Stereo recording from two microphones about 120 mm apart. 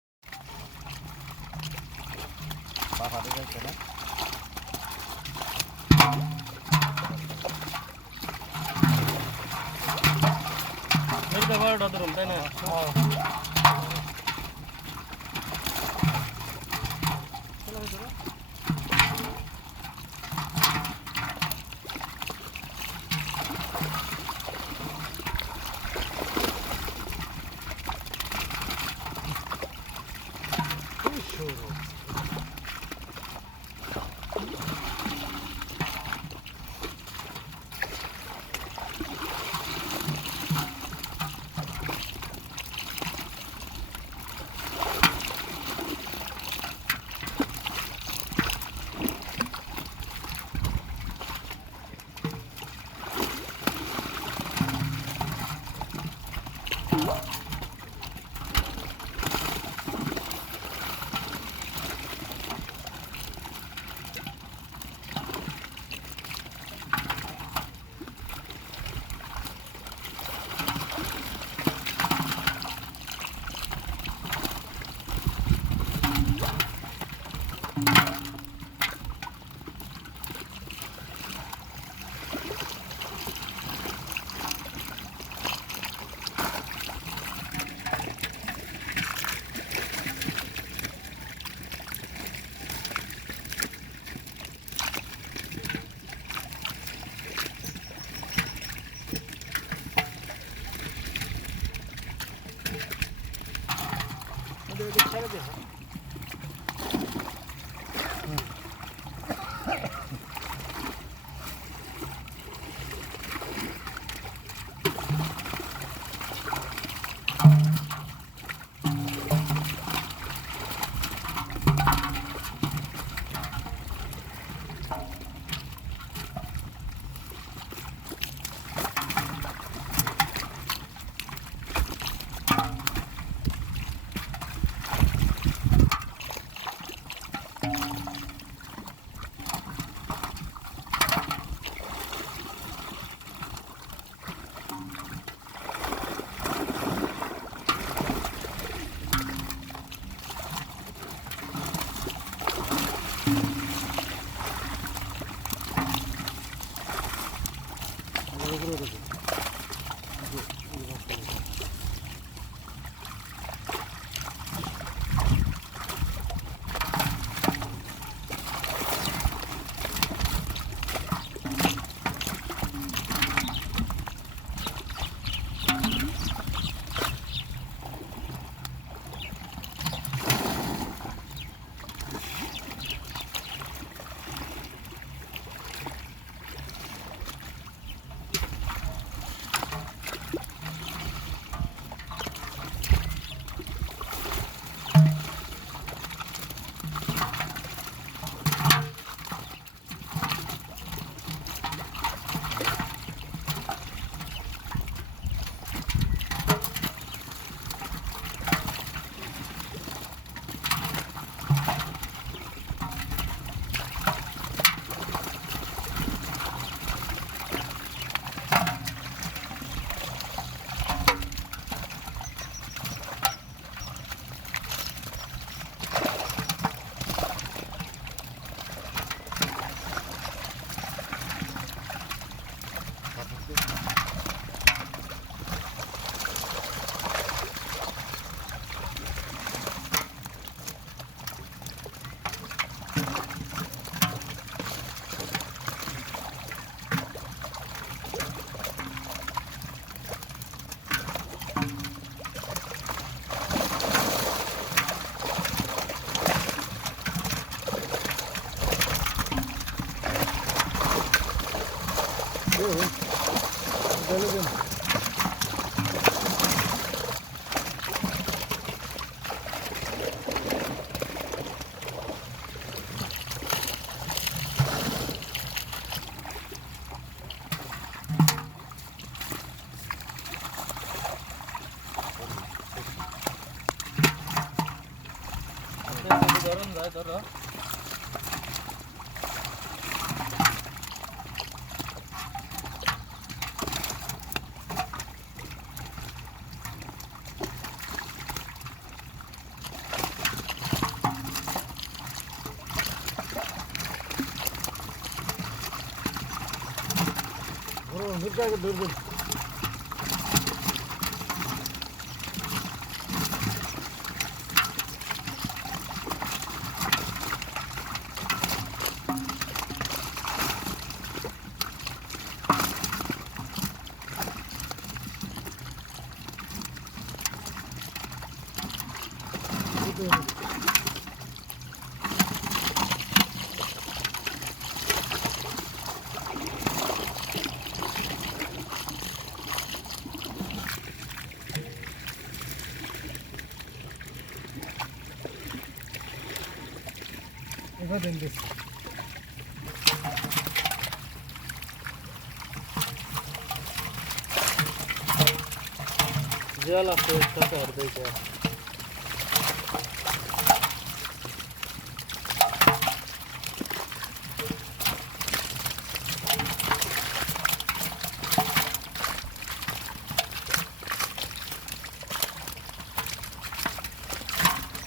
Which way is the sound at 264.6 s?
25° right (ahead or behind).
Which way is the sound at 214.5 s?
35° right (ahead or behind).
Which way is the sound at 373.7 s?
45° right (ahead or behind).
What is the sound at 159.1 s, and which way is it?
Splash, 15° right (ahead or behind).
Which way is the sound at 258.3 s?
20° right (ahead or behind).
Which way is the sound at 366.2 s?
55° right (ahead or behind).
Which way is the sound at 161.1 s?
55° left (ahead or behind).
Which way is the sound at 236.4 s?
40° right (ahead or behind).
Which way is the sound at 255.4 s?
25° right (ahead or behind).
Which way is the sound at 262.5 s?
30° right (ahead or behind).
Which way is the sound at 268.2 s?
55° right (ahead or behind).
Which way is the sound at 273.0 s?
55° left (ahead or behind).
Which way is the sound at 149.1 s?
35° right (ahead or behind).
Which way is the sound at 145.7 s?
15° right (ahead or behind).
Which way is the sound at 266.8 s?
30° right (ahead or behind).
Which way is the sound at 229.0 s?
30° right (ahead or behind).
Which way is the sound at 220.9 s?
35° right (ahead or behind).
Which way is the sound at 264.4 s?
40° right (ahead or behind).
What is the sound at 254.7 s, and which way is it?
Pigeon, 25° right (ahead or behind).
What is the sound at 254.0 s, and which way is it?
Pigeon, 35° right (ahead or behind).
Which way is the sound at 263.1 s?
45° right (ahead or behind).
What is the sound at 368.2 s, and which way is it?
Water, 45° right (ahead or behind).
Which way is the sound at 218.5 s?
30° right (ahead or behind).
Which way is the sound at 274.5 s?
35° right (ahead or behind).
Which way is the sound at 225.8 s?
35° right (ahead or behind).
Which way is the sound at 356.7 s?
60° right (ahead or behind).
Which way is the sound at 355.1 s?
55° right (ahead or behind).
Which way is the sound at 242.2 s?
30° right (ahead or behind).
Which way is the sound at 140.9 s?
35° right (ahead or behind).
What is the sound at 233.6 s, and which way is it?
Pigeon, 30° right (ahead or behind).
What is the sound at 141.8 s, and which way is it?
Boat, 55° right (ahead or behind).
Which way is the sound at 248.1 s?
25° right (ahead or behind).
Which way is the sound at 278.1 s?
25° right (ahead or behind).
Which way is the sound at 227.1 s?
30° right (ahead or behind).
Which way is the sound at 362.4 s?
60° right (ahead or behind).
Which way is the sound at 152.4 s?
35° right (ahead or behind).